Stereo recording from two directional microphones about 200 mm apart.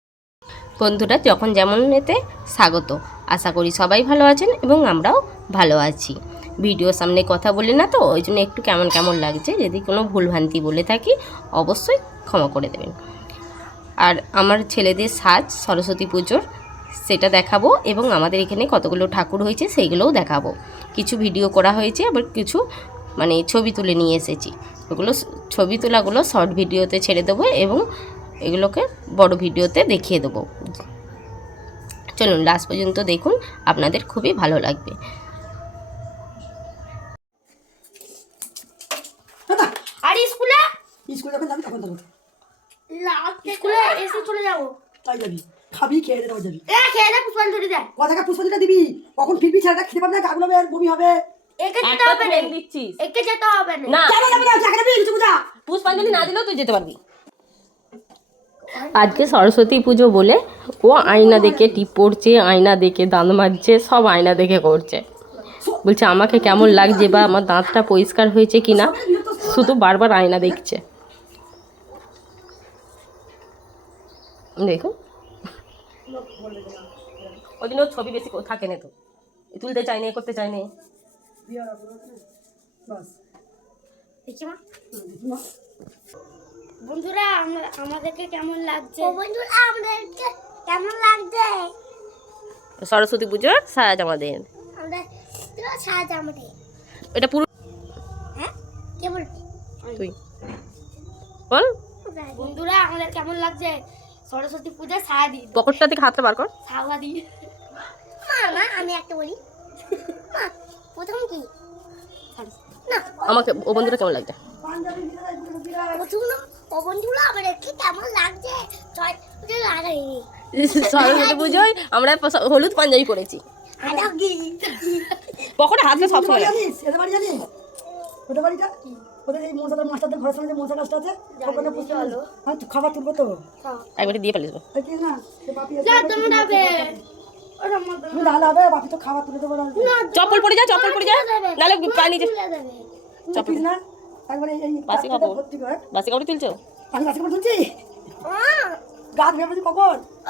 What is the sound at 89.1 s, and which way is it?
A child's voice, 15° left (ahead or behind).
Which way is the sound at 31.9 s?
5° left (ahead or behind).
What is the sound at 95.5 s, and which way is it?
A child's voice, 15° left (ahead or behind).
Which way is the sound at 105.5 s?
20° left (ahead or behind).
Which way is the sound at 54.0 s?
15° left (ahead or behind).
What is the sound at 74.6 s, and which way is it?
A woman's voice, centre (ahead or behind).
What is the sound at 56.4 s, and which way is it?
A woman's voice, 30° left (ahead or behind).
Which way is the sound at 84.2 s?
10° right (ahead or behind).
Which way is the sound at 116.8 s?
20° left (ahead or behind).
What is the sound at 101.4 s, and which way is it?
Insect, 10° left (ahead or behind).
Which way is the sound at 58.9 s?
15° right (ahead or behind).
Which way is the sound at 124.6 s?
35° left (ahead or behind).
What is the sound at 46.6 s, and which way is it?
A child's voice, centre (ahead or behind).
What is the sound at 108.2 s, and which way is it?
Babbling, 15° left (ahead or behind).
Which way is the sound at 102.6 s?
25° left (ahead or behind).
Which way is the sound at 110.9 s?
15° left (ahead or behind).